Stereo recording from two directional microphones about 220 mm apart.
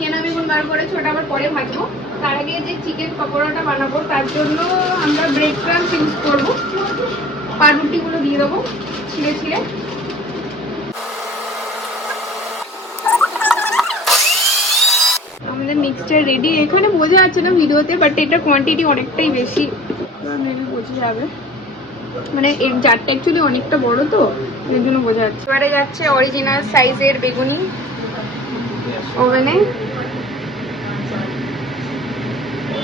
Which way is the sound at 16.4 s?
40° left (ahead or behind).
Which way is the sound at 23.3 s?
15° left (ahead or behind).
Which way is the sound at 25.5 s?
10° left (ahead or behind).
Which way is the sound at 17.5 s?
35° left (ahead or behind).